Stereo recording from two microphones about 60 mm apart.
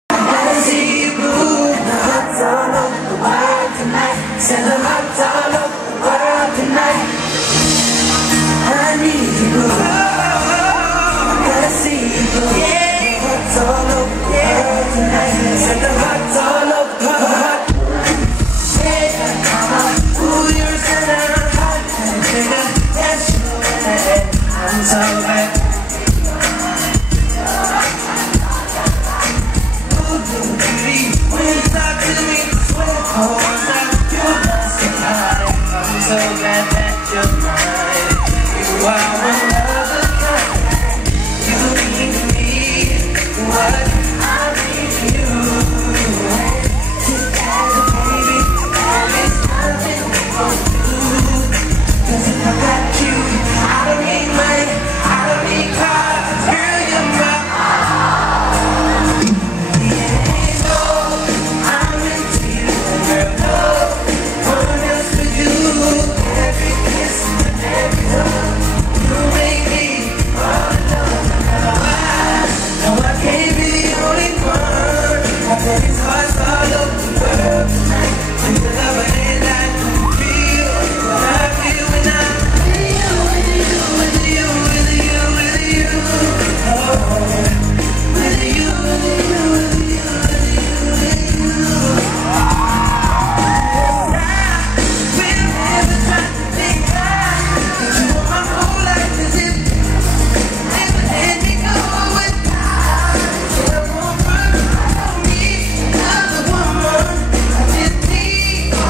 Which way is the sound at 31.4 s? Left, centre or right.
Right.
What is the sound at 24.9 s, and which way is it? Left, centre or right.
Music, right.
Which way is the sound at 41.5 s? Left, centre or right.
Right.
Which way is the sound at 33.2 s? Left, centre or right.
Right.